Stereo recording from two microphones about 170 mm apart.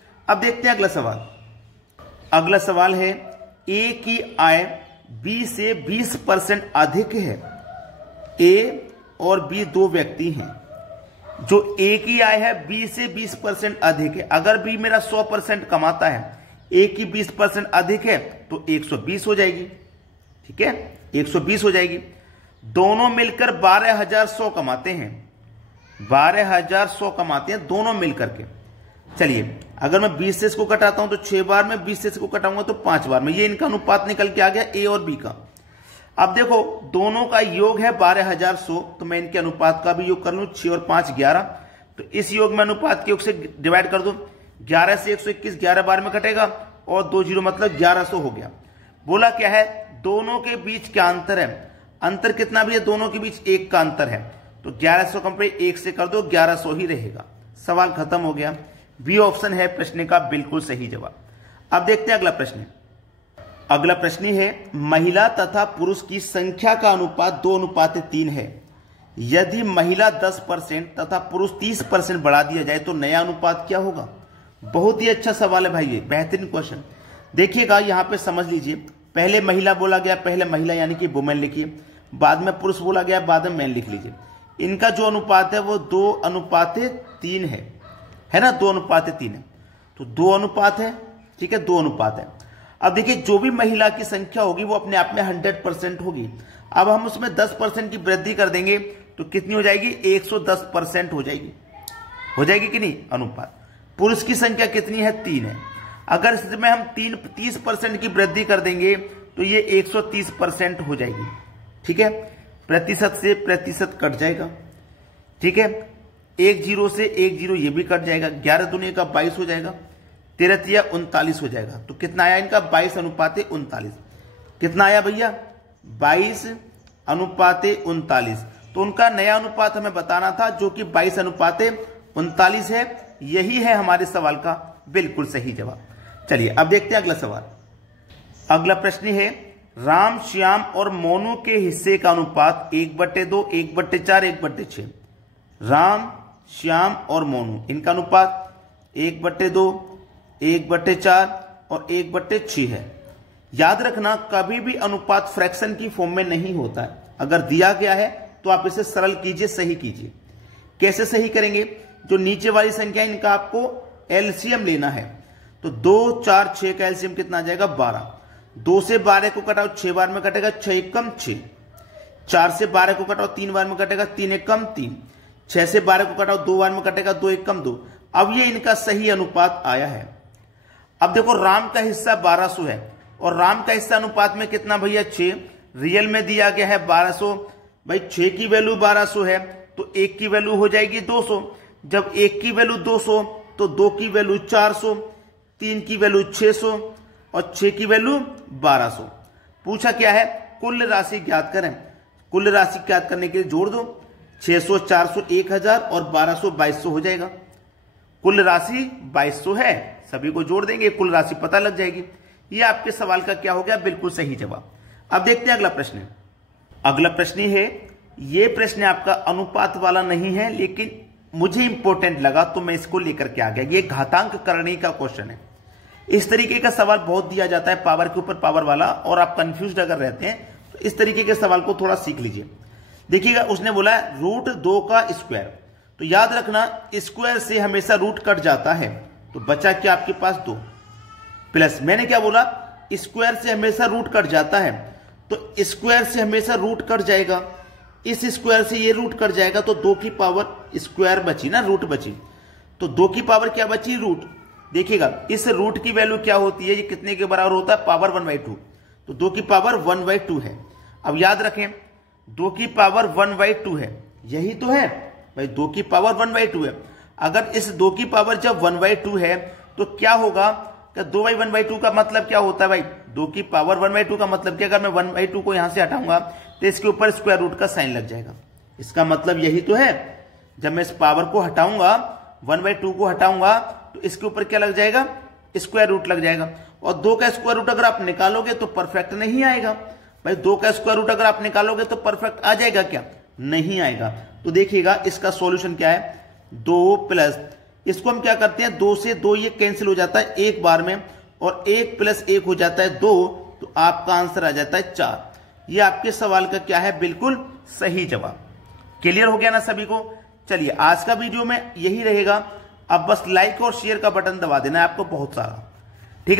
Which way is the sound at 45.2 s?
15° right (ahead or behind).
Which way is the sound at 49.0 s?
10° right (ahead or behind).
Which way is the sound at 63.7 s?
20° right (ahead or behind).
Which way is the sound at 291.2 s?
15° right (ahead or behind).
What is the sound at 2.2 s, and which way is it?
A man's voice, 15° right (ahead or behind).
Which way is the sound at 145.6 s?
20° right (ahead or behind).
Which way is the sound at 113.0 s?
10° right (ahead or behind).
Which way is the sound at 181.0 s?
15° right (ahead or behind).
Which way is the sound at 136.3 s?
20° right (ahead or behind).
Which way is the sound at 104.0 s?
25° right (ahead or behind).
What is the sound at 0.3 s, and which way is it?
A man's voice, 20° right (ahead or behind).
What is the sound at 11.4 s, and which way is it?
A man's voice, 10° right (ahead or behind).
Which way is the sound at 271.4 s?
15° right (ahead or behind).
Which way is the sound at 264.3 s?
25° right (ahead or behind).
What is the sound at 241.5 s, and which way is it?
A man's voice, 25° right (ahead or behind).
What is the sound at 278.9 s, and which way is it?
A man's voice, 30° right (ahead or behind).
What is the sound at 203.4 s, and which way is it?
A man's voice, 15° right (ahead or behind).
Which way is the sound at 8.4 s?
20° right (ahead or behind).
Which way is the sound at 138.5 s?
15° right (ahead or behind).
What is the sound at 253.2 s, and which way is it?
A man's voice, 20° right (ahead or behind).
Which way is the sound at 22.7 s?
10° right (ahead or behind).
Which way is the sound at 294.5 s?
25° right (ahead or behind).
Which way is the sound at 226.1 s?
15° right (ahead or behind).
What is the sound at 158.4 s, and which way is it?
A man's voice, 20° right (ahead or behind).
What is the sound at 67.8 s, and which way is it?
A man's voice, 25° right (ahead or behind).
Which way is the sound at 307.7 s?
10° right (ahead or behind).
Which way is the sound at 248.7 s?
25° right (ahead or behind).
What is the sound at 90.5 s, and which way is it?
A man's voice, 25° right (ahead or behind).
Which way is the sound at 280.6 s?
20° right (ahead or behind).